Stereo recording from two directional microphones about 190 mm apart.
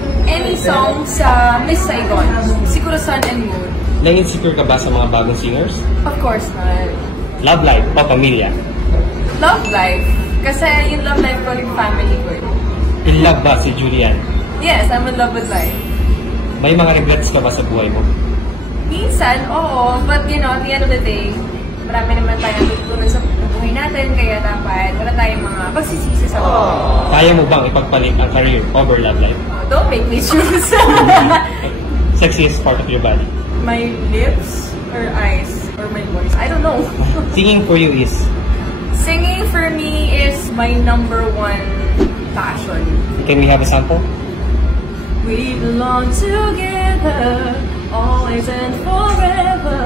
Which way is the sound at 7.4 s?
35° left (ahead or behind).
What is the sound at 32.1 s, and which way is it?
A man's voice, 35° left (ahead or behind).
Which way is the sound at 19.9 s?
Centre (ahead or behind).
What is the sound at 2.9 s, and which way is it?
A woman's voice, centre (ahead or behind).